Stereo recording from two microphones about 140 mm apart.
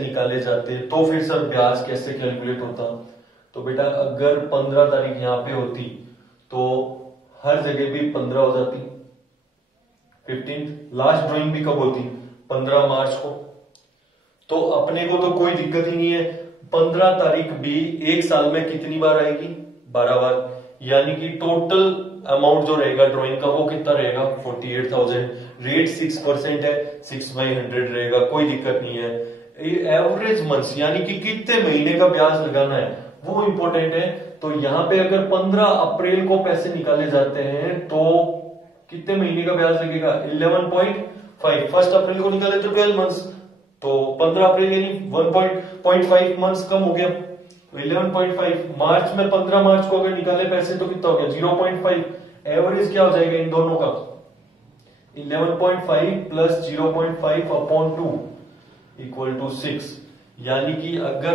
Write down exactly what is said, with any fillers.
निकाले जाते, तो फिर सर ब्याज कैसे कैलकुलेट होता? तो बेटा अगर पंद्रह तारीख यहाँ पे होती तो हर जगह भी पंद्रह हो जाती, फिफ्टीन। लास्ट ड्राइंग भी कब होती? पंद्रह मार्च को। तो अपने को तो कोई दिक्कत ही नहीं है, पंद्रह तारीख भी एक साल में कितनी बार आएगी? बारह बार, यानी कि टोटल अमाउंट जो रहेगा ड्राइंग का वो कितना रहेगा? Forty eight thousand. Rate six percent है, सिक्स बाई हंड्रेड रहेगा, कोई दिक्कत नहीं है। एवरेज मंथ्स यानी कि कितने महीने का ब्याज लगाना है वो इंपॉर्टेंट है। तो यहाँ पे अगर पंद्रह अप्रैल को पैसे निकाले जाते हैं तो कितने महीने का ब्याज लगेगा? Eleven point five. First April को निकाले तो ट्वेल्व मंथ्स, तो पंद्रह अप्रैल यानी वन पॉइंट फाइव मंथ्स कम हो गया, इलेवन पॉइंट फाइव। मार्च में पंद्रह मार्च को अगर निकाले पैसे तो कितना हो गया? Zero point five. एवरेज क्या हो जाएगा इन दोनों का? Eleven point five plus zero point five upon two equal to six. यानी कि अगर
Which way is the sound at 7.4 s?
20° left (ahead or behind).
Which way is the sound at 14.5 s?
30° left (ahead or behind).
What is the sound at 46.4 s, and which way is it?
Speech, 25° left (ahead or behind).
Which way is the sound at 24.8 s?
25° left (ahead or behind).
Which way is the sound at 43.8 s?
15° left (ahead or behind).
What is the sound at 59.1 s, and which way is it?
Speech, 20° left (ahead or behind).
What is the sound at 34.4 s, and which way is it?
A man's voice, 20° left (ahead or behind).